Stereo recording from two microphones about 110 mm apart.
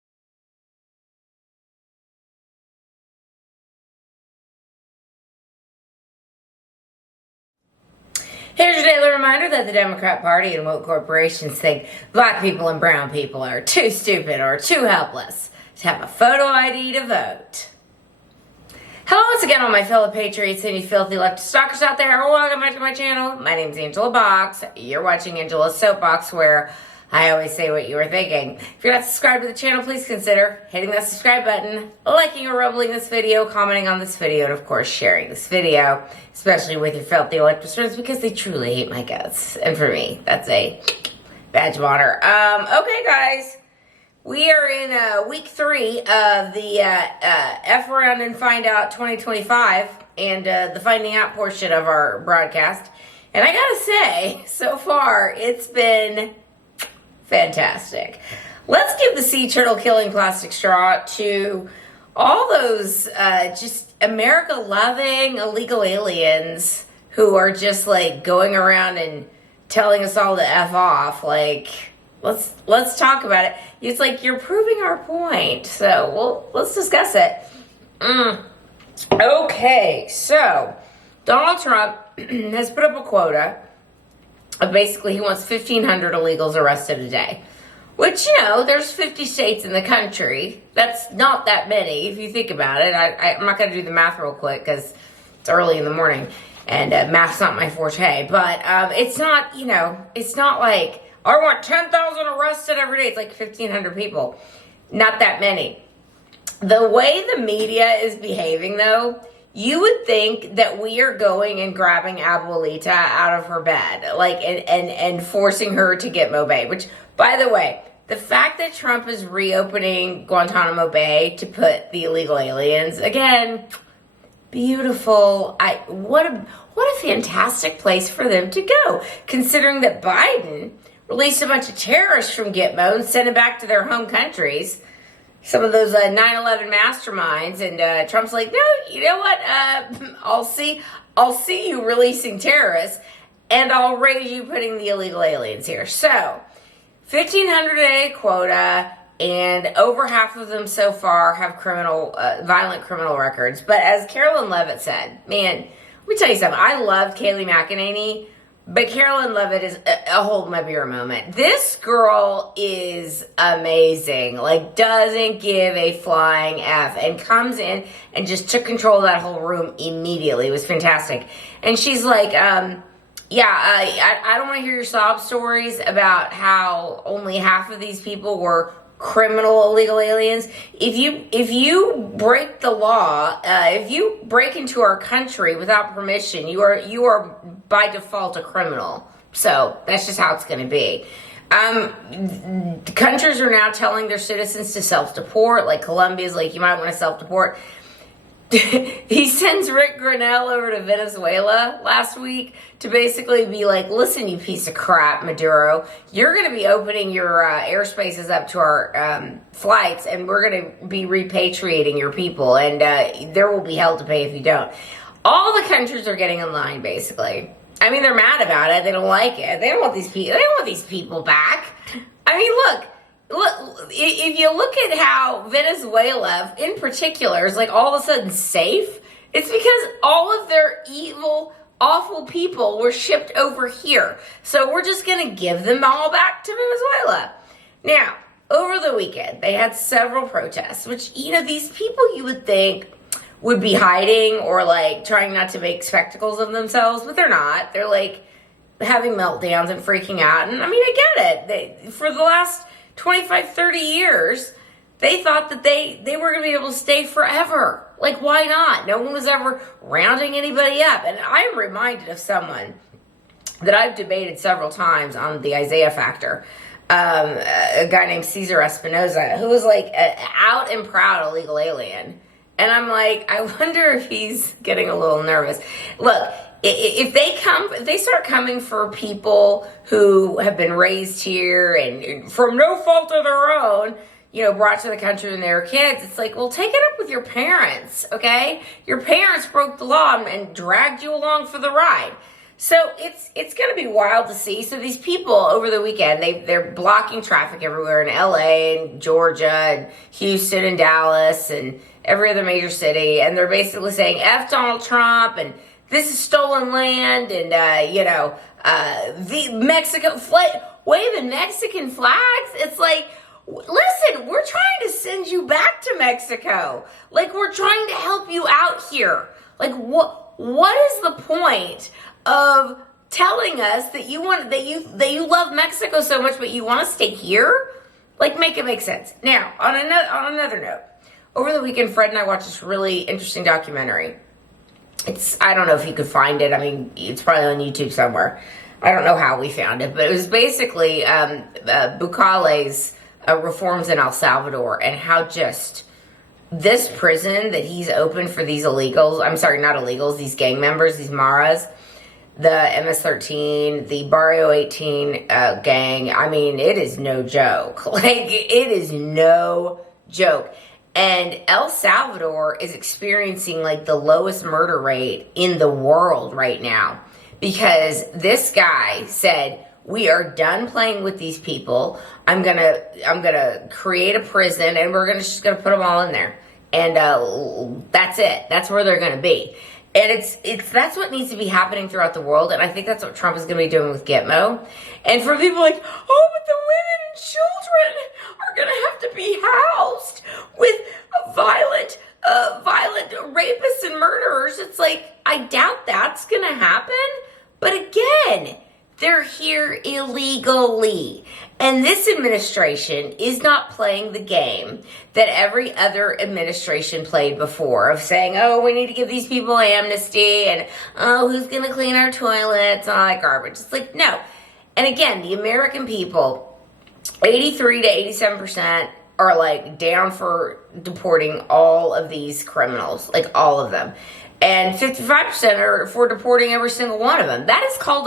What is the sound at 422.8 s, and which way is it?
Speech, 15° left (ahead or behind).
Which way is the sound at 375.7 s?
15° left (ahead or behind).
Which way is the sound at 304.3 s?
15° left (ahead or behind).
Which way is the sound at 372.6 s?
25° left (ahead or behind).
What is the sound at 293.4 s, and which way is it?
Speech, 15° left (ahead or behind).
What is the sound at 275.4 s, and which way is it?
Speech, 10° right (ahead or behind).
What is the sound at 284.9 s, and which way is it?
Speech, 15° left (ahead or behind).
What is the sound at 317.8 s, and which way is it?
A woman's voice, 20° left (ahead or behind).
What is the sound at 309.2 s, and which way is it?
Speech, 20° left (ahead or behind).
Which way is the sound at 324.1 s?
20° left (ahead or behind).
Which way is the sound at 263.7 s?
15° left (ahead or behind).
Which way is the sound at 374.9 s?
30° left (ahead or behind).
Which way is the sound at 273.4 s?
20° left (ahead or behind).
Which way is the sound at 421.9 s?
10° right (ahead or behind).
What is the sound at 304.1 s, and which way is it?
Speech, 30° left (ahead or behind).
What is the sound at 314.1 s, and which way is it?
A woman's voice, 15° left (ahead or behind).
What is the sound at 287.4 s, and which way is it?
Speech, 30° left (ahead or behind).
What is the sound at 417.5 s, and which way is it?
Speech, 15° left (ahead or behind).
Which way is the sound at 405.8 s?
15° left (ahead or behind).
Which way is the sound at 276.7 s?
15° left (ahead or behind).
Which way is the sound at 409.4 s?
15° left (ahead or behind).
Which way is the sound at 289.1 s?
15° left (ahead or behind).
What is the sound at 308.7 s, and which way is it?
Speech, 30° left (ahead or behind).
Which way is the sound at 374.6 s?
15° left (ahead or behind).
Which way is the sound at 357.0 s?
15° left (ahead or behind).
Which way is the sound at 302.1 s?
20° left (ahead or behind).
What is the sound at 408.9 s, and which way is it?
A woman's voice, 15° right (ahead or behind).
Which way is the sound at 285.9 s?
15° left (ahead or behind).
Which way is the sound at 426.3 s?
30° left (ahead or behind).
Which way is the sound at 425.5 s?
20° left (ahead or behind).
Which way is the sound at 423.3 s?
20° left (ahead or behind).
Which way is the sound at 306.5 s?
20° left (ahead or behind).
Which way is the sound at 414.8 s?
15° left (ahead or behind).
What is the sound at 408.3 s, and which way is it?
Speech, 30° left (ahead or behind).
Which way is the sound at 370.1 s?
15° left (ahead or behind).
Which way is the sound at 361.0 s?
15° left (ahead or behind).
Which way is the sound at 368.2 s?
15° left (ahead or behind).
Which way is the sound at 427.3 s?
20° left (ahead or behind).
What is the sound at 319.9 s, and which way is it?
A woman's voice, 15° left (ahead or behind).